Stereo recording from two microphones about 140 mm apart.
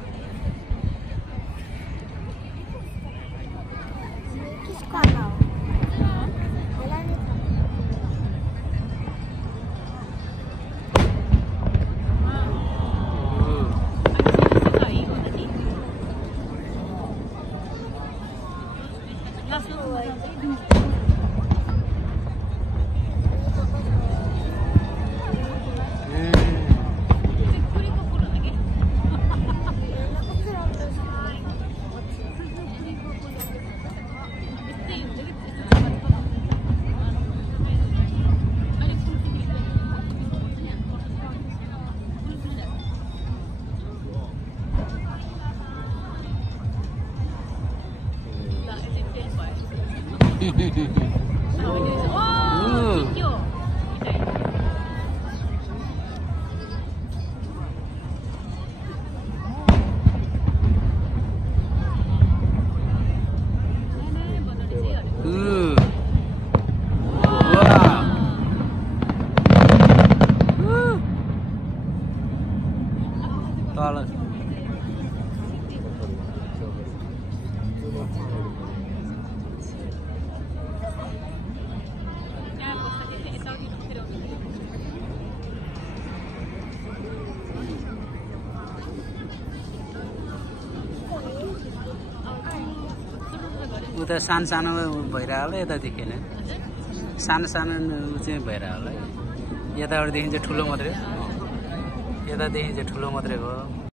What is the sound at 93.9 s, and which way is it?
Speech, 15° left (ahead or behind).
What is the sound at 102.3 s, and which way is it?
Speech, 15° left (ahead or behind).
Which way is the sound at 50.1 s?
5° left (ahead or behind).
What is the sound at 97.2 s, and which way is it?
A man's voice, 20° left (ahead or behind).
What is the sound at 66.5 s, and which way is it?
Fireworks, 45° right (ahead or behind).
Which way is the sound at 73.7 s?
5° left (ahead or behind).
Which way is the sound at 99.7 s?
10° left (ahead or behind).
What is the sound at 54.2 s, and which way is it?
Music, 5° left (ahead or behind).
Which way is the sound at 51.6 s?
45° left (ahead or behind).